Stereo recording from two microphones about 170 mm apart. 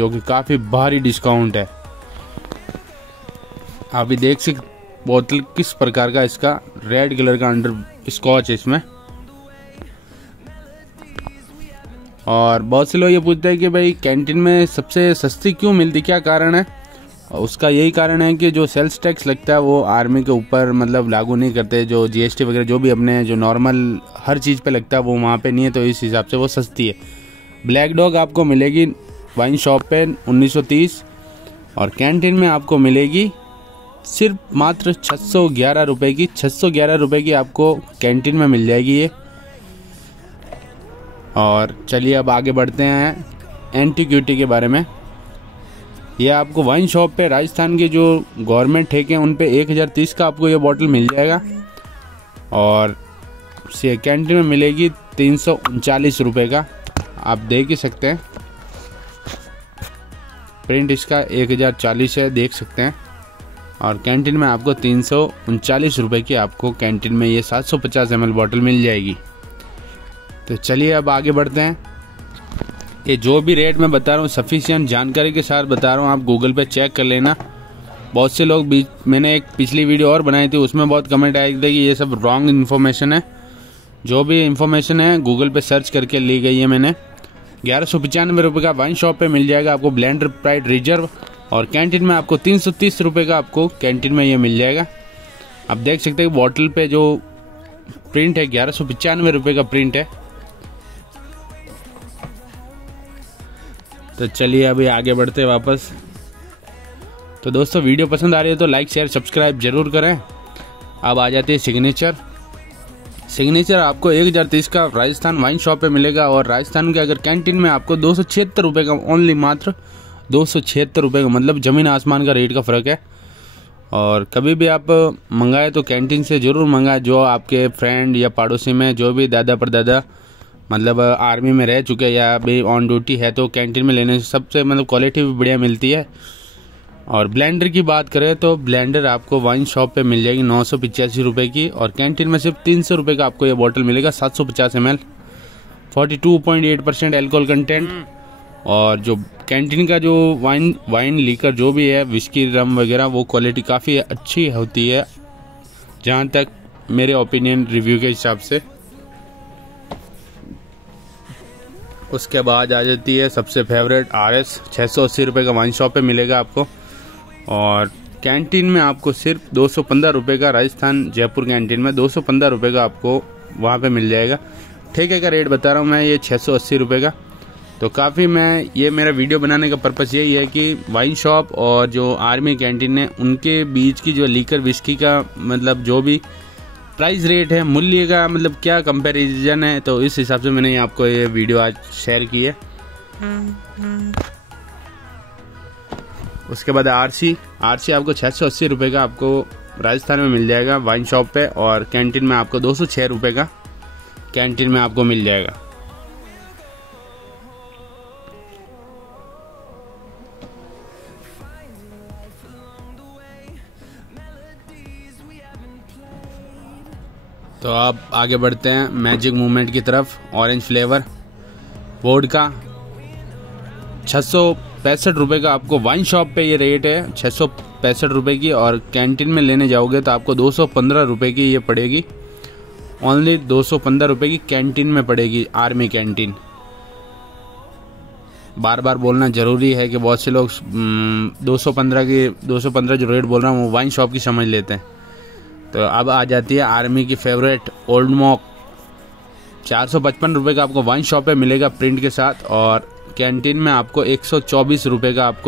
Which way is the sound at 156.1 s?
35° right (ahead or behind).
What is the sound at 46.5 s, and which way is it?
Speech, 40° right (ahead or behind).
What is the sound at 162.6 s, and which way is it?
A man's voice, 20° right (ahead or behind).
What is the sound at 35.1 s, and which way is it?
Speech, 50° right (ahead or behind).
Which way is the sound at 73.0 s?
35° right (ahead or behind).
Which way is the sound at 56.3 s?
40° right (ahead or behind).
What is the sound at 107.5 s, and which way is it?
Speech, 25° right (ahead or behind).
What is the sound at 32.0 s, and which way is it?
Speech, 50° right (ahead or behind).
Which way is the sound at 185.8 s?
20° right (ahead or behind).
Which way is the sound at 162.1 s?
20° right (ahead or behind).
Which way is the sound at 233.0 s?
25° right (ahead or behind).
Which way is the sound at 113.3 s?
25° right (ahead or behind).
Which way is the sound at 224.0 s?
20° right (ahead or behind).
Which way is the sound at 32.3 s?
30° right (ahead or behind).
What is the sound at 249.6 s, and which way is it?
Speech, 20° right (ahead or behind).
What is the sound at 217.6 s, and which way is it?
Speech, 25° right (ahead or behind).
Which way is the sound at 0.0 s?
30° right (ahead or behind).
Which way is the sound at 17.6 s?
40° right (ahead or behind).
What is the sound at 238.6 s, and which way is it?
Speech, 25° right (ahead or behind).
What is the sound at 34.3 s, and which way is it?
A man's voice, 25° right (ahead or behind).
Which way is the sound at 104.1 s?
45° right (ahead or behind).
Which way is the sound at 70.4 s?
25° right (ahead or behind).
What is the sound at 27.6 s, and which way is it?
Speech, 50° right (ahead or behind).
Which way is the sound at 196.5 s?
15° right (ahead or behind).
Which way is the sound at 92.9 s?
25° right (ahead or behind).